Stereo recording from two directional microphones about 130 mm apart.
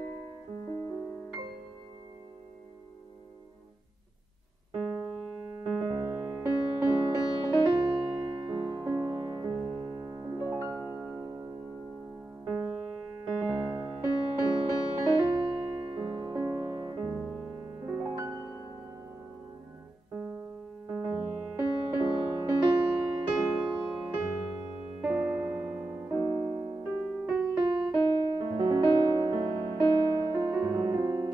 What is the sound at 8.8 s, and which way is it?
Music, 15° right (ahead or behind).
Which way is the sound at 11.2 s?
25° right (ahead or behind).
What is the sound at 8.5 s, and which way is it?
Music, 35° right (ahead or behind).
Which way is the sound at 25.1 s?
15° right (ahead or behind).